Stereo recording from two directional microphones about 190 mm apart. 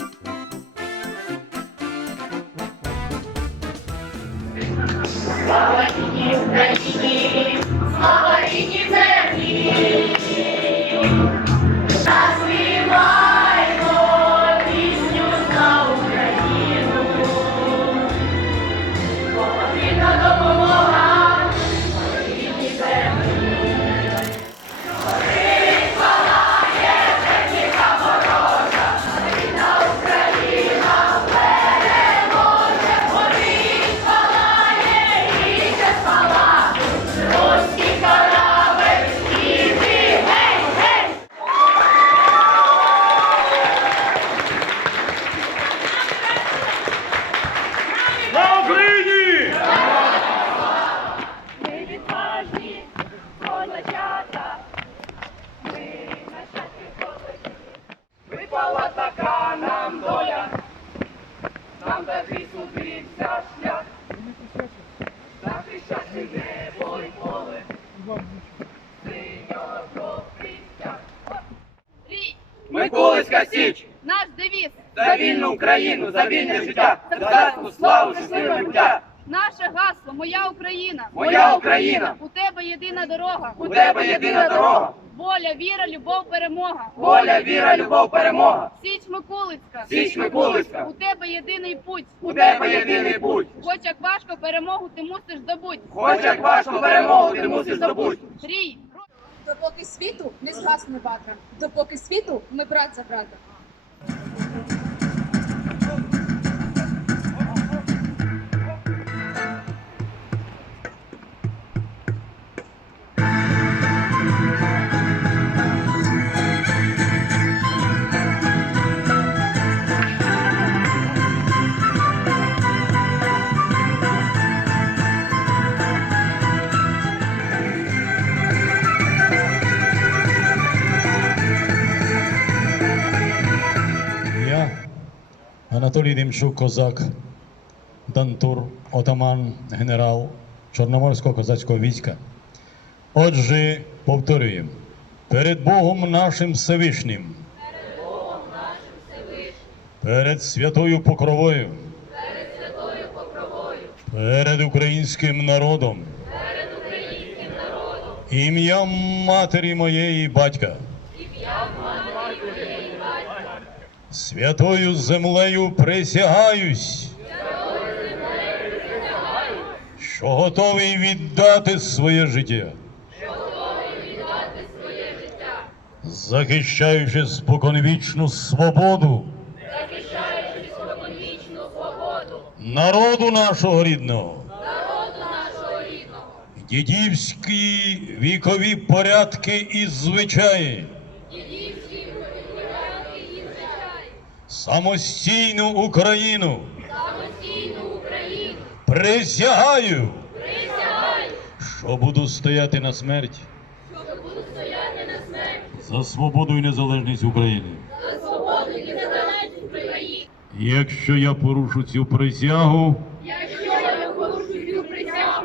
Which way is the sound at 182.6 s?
45° left (ahead or behind).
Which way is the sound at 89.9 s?
5° left (ahead or behind).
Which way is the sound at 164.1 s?
65° left (ahead or behind).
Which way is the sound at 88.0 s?
5° left (ahead or behind).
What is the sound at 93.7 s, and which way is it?
Speech, 30° left (ahead or behind).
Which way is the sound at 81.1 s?
Centre (ahead or behind).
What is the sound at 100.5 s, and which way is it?
A woman's voice, 35° right (ahead or behind).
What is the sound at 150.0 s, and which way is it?
Speech, 65° left (ahead or behind).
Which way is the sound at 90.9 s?
30° left (ahead or behind).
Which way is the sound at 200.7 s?
25° right (ahead or behind).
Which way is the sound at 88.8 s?
30° left (ahead or behind).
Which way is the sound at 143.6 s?
65° left (ahead or behind).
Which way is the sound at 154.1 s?
65° left (ahead or behind).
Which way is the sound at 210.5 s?
25° left (ahead or behind).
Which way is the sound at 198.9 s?
65° left (ahead or behind).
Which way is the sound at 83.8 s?
Centre (ahead or behind).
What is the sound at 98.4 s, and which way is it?
Speech, 30° left (ahead or behind).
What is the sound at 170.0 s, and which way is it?
A man's voice, 65° left (ahead or behind).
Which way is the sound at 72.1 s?
30° left (ahead or behind).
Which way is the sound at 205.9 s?
45° left (ahead or behind).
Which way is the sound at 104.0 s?
15° right (ahead or behind).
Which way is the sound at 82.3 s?
30° left (ahead or behind).